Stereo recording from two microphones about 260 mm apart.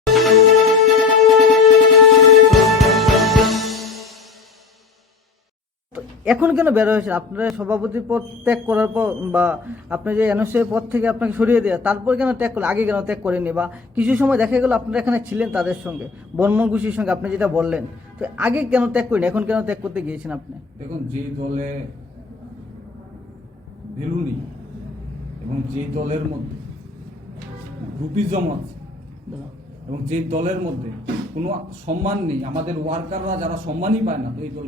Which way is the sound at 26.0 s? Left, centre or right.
Right.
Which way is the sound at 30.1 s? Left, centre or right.
Right.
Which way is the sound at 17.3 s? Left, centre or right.
Centre.